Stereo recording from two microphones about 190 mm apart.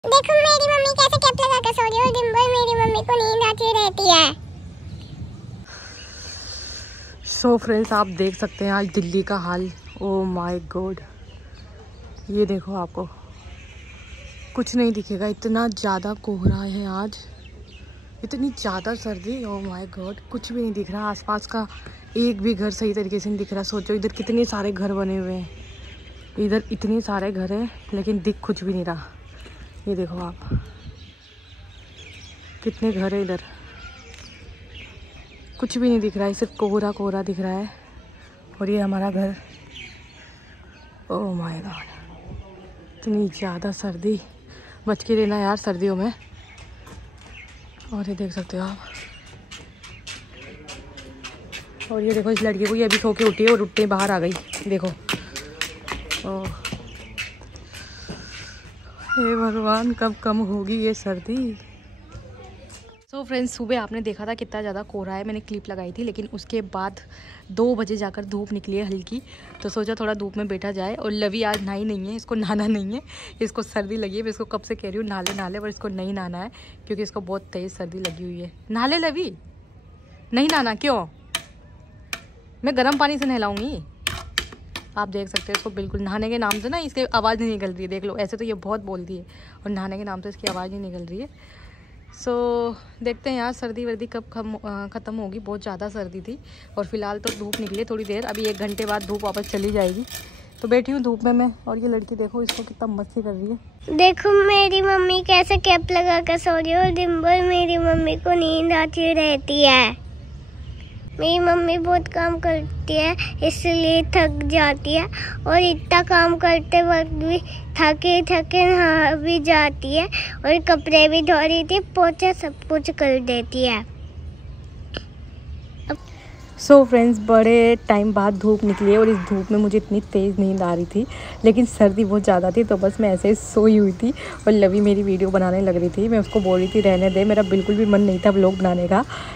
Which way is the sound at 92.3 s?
Centre (ahead or behind).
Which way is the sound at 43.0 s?
10° right (ahead or behind).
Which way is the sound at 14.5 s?
15° right (ahead or behind).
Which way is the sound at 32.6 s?
10° right (ahead or behind).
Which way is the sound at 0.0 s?
Centre (ahead or behind).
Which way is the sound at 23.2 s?
15° right (ahead or behind).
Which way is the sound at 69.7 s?
5° right (ahead or behind).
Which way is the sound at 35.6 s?
5° right (ahead or behind).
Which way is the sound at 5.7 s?
10° right (ahead or behind).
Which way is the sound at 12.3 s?
15° right (ahead or behind).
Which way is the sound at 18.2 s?
15° right (ahead or behind).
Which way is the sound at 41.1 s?
15° right (ahead or behind).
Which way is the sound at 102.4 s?
20° left (ahead or behind).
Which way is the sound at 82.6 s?
5° right (ahead or behind).